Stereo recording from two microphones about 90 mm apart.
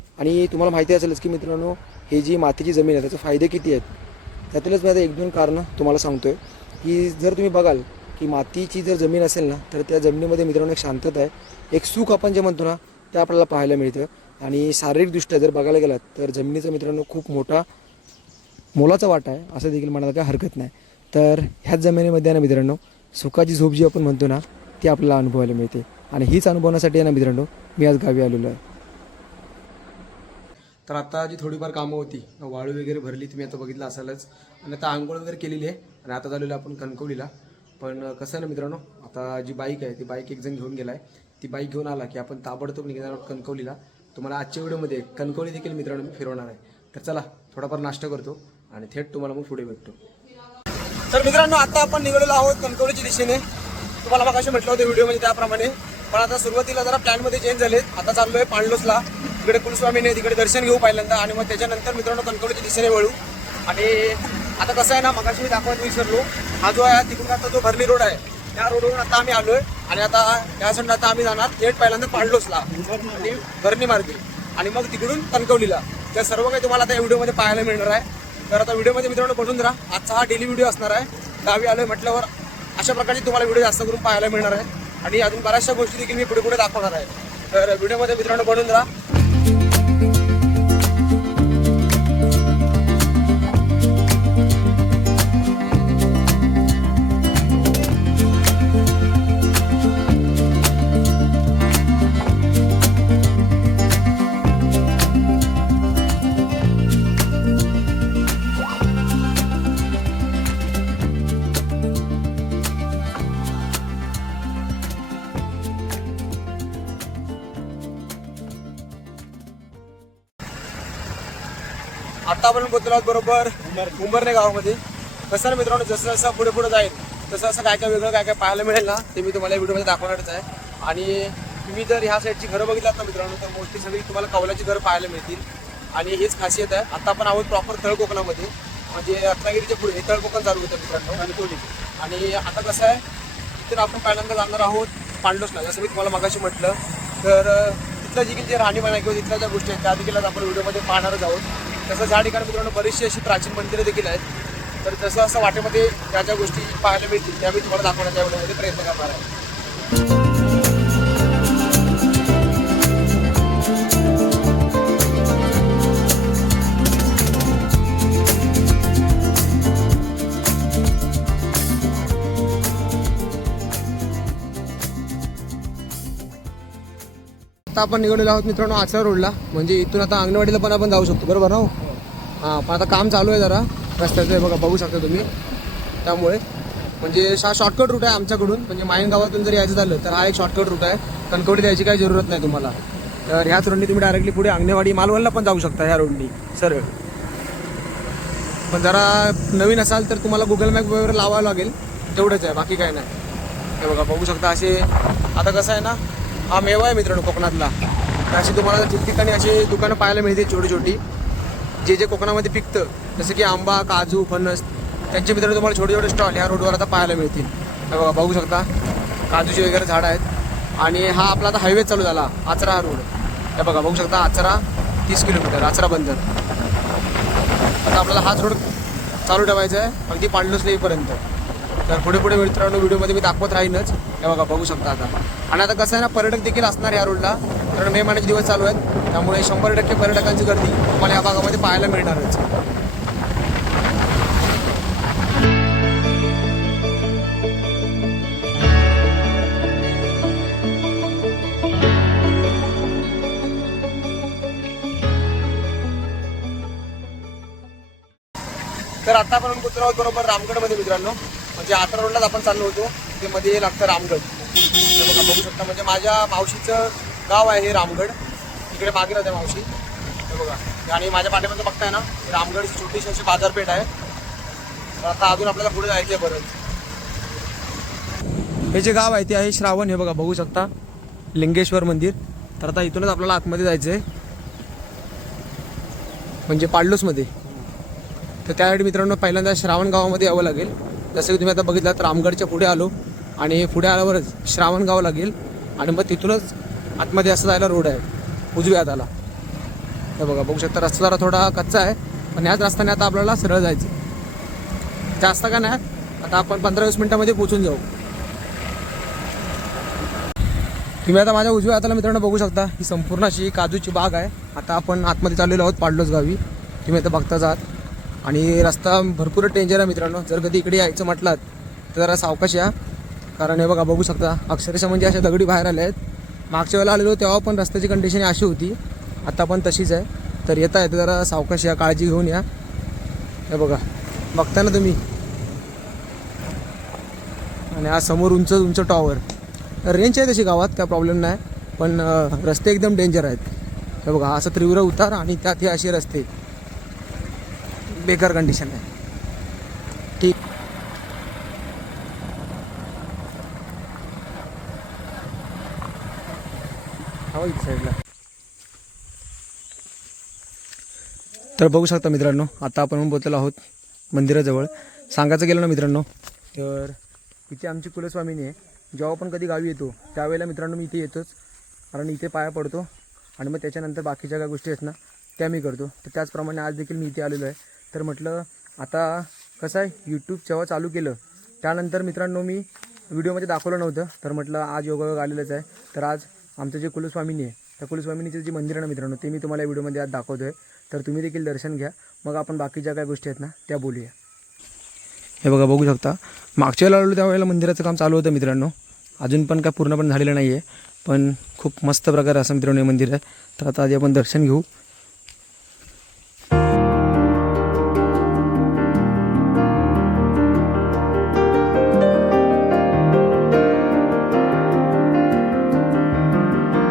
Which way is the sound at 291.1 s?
70° right (ahead or behind).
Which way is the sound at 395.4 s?
15° right (ahead or behind).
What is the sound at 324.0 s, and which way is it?
Speech, 55° right (ahead or behind).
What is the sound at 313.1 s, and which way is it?
Speech, 15° right (ahead or behind).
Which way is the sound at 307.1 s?
80° right.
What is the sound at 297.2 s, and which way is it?
Speech, 90° right.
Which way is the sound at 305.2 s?
65° right (ahead or behind).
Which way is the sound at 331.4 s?
35° right (ahead or behind).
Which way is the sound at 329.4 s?
50° right (ahead or behind).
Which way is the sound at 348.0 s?
40° right (ahead or behind).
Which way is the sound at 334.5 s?
40° right (ahead or behind).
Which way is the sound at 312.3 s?
30° right (ahead or behind).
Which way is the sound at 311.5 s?
60° right (ahead or behind).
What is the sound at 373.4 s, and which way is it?
Speech, 30° right (ahead or behind).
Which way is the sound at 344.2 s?
60° right (ahead or behind).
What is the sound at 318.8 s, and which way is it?
Speech, 70° right (ahead or behind).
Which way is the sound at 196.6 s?
25° right (ahead or behind).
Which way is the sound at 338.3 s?
55° right (ahead or behind).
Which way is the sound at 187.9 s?
70° right (ahead or behind).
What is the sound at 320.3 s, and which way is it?
Speech, 70° right (ahead or behind).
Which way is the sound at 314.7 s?
35° right (ahead or behind).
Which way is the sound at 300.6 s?
55° right (ahead or behind).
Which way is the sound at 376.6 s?
35° right (ahead or behind).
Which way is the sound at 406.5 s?
Centre (ahead or behind).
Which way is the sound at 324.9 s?
55° right (ahead or behind).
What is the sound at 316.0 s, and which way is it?
Speech, 55° right (ahead or behind).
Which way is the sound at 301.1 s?
70° right (ahead or behind).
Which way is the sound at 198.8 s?
35° right (ahead or behind).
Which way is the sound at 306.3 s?
70° right (ahead or behind).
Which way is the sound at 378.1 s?
30° right (ahead or behind).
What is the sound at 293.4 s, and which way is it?
A man's voice, 75° right (ahead or behind).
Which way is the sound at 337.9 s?
30° right (ahead or behind).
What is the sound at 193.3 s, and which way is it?
Speech, 35° right (ahead or behind).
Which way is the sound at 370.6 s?
35° right (ahead or behind).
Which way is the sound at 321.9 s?
90° right.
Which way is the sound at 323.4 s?
45° right (ahead or behind).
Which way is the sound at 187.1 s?
60° right (ahead or behind).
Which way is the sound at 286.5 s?
55° right (ahead or behind).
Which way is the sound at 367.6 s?
20° right (ahead or behind).